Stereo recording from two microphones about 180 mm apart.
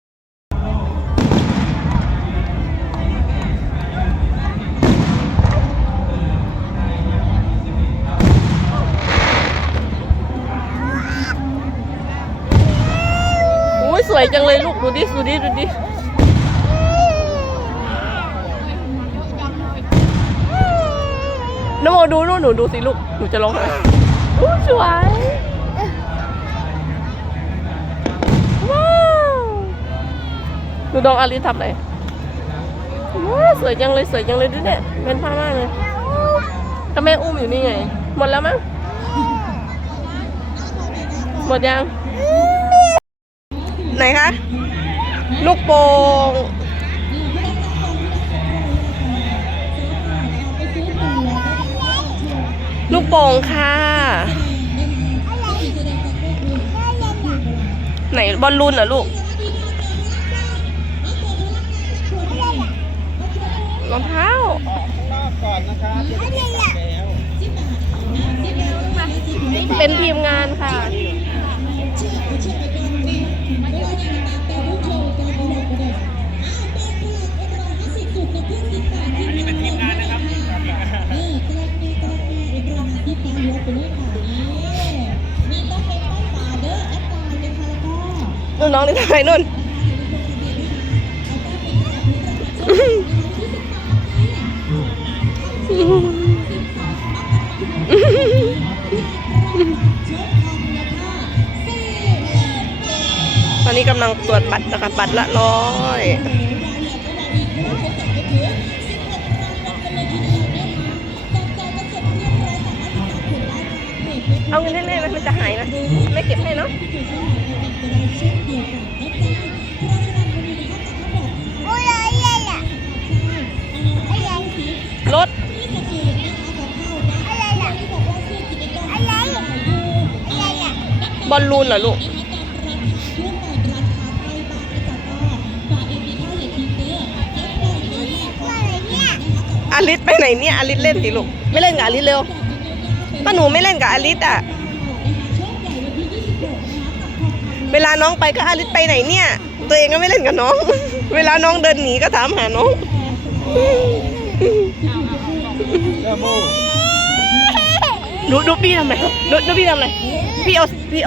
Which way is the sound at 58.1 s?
10° left (ahead or behind).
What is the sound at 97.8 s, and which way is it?
Music, 5° left (ahead or behind).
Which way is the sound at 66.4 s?
35° left (ahead or behind).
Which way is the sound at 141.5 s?
20° left (ahead or behind).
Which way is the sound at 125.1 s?
Centre (ahead or behind).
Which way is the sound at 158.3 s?
5° left (ahead or behind).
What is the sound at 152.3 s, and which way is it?
Speech, centre (ahead or behind).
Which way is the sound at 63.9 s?
20° right (ahead or behind).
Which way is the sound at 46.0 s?
15° left (ahead or behind).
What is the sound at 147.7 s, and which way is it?
Speech, 15° left (ahead or behind).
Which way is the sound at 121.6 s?
Centre (ahead or behind).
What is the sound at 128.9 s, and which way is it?
Children playing, 10° left (ahead or behind).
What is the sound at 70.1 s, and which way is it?
A woman's voice, 10° right (ahead or behind).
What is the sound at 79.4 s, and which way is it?
Vehicle, 65° left (ahead or behind).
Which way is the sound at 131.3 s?
5° left (ahead or behind).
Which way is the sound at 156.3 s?
35° left (ahead or behind).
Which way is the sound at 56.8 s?
10° right (ahead or behind).